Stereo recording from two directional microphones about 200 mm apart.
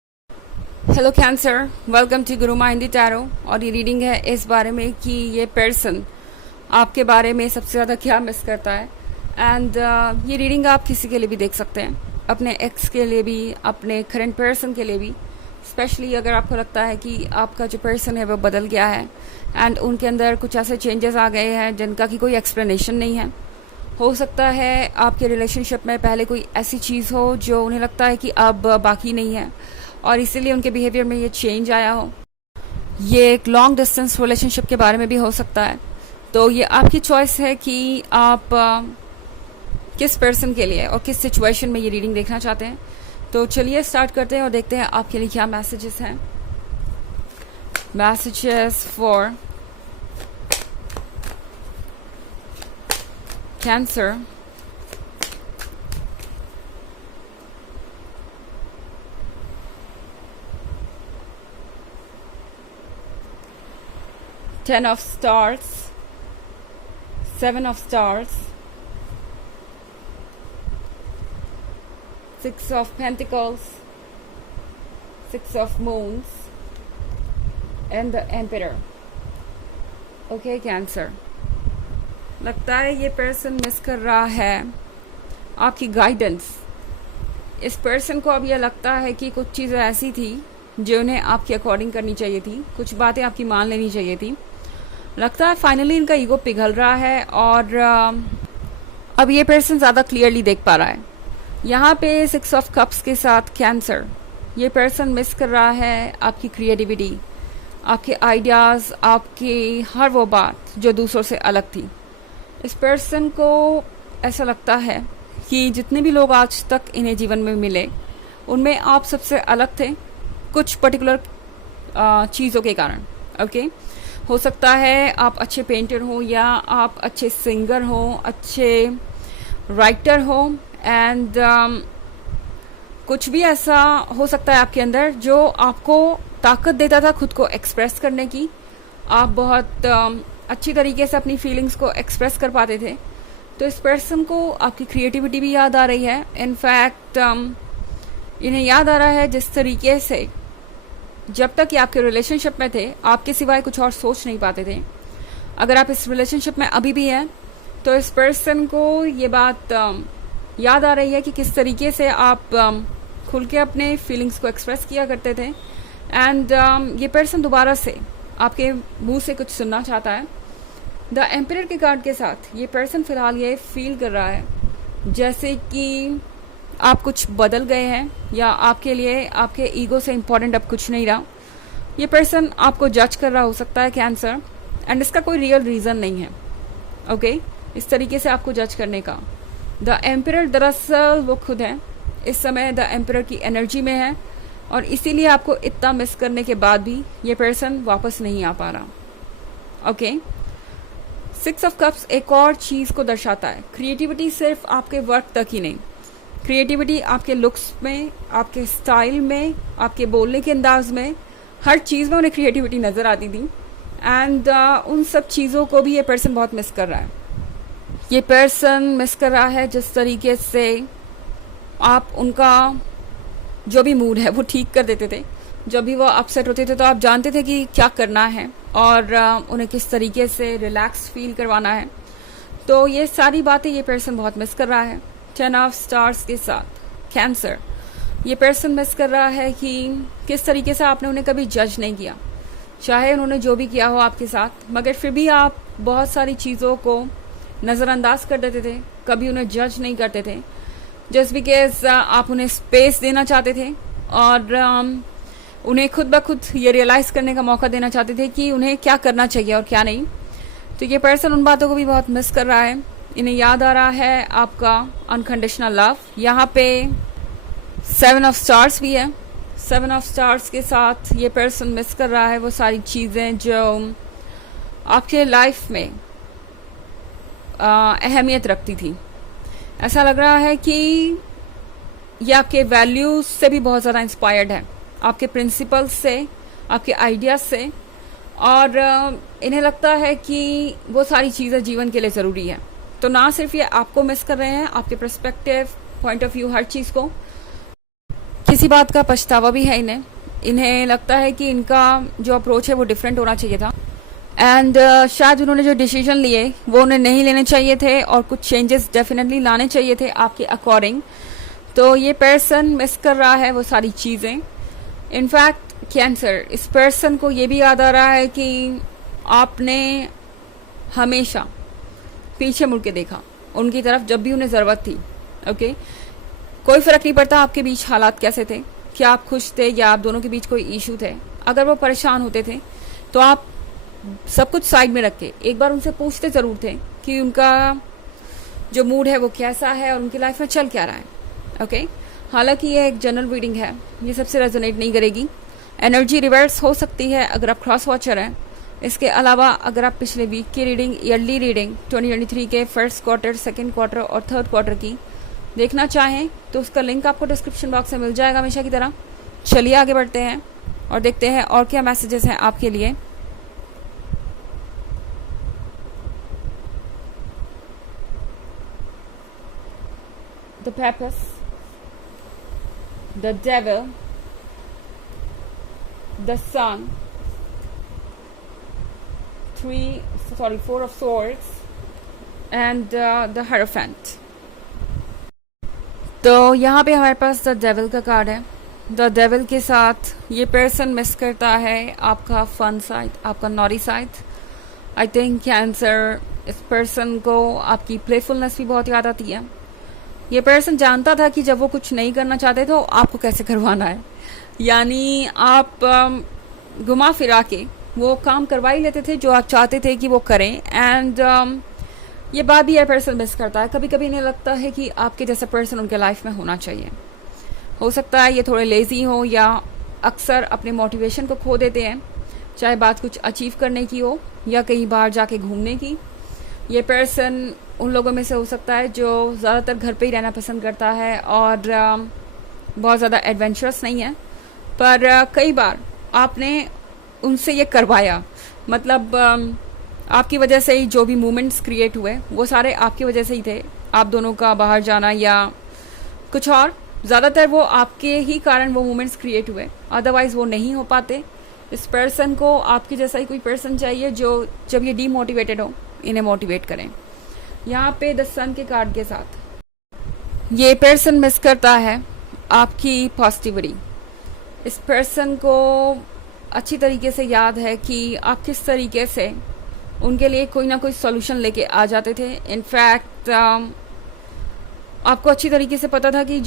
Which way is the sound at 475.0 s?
50° right (ahead or behind).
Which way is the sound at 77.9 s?
40° right (ahead or behind).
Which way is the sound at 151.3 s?
55° right (ahead or behind).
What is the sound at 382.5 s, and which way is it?
Speech, 50° right (ahead or behind).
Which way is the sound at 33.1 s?
55° right (ahead or behind).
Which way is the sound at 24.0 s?
45° right (ahead or behind).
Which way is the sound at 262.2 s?
50° right (ahead or behind).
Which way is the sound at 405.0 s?
50° right (ahead or behind).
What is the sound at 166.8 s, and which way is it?
A woman's voice, 55° right (ahead or behind).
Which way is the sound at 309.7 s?
55° right (ahead or behind).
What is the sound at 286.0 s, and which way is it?
A woman's voice, 50° right (ahead or behind).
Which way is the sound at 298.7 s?
45° right (ahead or behind).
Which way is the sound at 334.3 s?
50° right (ahead or behind).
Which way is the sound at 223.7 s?
55° right (ahead or behind).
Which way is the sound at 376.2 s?
35° right (ahead or behind).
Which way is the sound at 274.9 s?
55° right (ahead or behind).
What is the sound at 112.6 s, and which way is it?
A woman's voice, 45° right (ahead or behind).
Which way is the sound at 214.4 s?
50° right (ahead or behind).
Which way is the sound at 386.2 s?
50° right (ahead or behind).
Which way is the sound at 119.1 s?
55° right (ahead or behind).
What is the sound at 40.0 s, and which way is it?
A woman's voice, 50° right (ahead or behind).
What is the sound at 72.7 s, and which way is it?
A woman's voice, 45° right (ahead or behind).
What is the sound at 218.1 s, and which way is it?
Speech, 50° right (ahead or behind).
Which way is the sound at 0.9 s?
45° right (ahead or behind).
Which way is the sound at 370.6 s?
35° right (ahead or behind).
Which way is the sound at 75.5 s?
35° right (ahead or behind).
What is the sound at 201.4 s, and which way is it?
A woman's voice, 50° right (ahead or behind).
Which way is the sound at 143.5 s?
50° right (ahead or behind).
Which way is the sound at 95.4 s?
55° right (ahead or behind).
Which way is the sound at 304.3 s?
55° right (ahead or behind).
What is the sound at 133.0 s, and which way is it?
A woman's voice, 55° right (ahead or behind).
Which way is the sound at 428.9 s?
45° right (ahead or behind).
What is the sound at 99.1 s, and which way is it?
A woman's voice, 55° right (ahead or behind).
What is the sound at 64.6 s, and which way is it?
A woman's voice, 40° right (ahead or behind).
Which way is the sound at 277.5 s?
50° right (ahead or behind).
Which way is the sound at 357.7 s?
45° right (ahead or behind).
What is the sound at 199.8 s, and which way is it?
Speech, 55° right (ahead or behind).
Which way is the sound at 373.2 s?
40° right (ahead or behind).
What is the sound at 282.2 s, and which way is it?
A woman's voice, 55° right (ahead or behind).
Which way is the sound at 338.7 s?
50° right (ahead or behind).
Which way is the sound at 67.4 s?
40° right (ahead or behind).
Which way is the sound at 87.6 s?
50° right (ahead or behind).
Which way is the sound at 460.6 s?
55° right (ahead or behind).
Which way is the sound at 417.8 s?
50° right (ahead or behind).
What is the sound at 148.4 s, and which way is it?
A woman's voice, 55° right (ahead or behind).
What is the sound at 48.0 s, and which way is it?
Speech, 55° right (ahead or behind).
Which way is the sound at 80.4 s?
45° right (ahead or behind).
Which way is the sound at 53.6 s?
55° right (ahead or behind).